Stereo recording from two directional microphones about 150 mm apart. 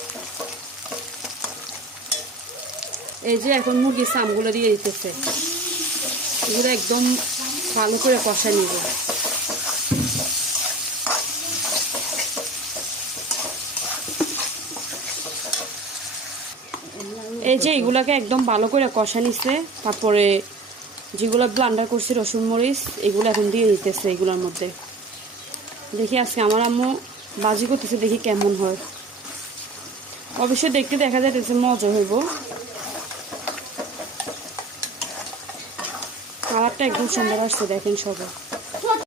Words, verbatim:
এই যে এখন মুরগির চামগুলো দিয়ে দিতেছে, এগুলো একদম ভালো করে কষায় নিব। এই যে এগুলাকে একদম ভালো করে কষা নিচ্ছে, তারপরে যেগুলো ব্লান্ডার করছি রসুন মরিচ এগুলো এখন দিয়ে দিতেছে এগুলোর মধ্যে। দেখি আজকে আমার আম্মু বাজি করতেছে, দেখি কেমন হয়। অবশ্যই দেখতে দেখা যাইতেছে মজা হইব, কালারটা একদম সুন্দর আসছে দেখেন সবাই।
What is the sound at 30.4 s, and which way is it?
Speech, 50° right (ahead or behind).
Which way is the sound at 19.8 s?
45° right (ahead or behind).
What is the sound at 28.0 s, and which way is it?
Speech, 50° right (ahead or behind).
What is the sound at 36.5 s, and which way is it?
Speech, 50° right (ahead or behind).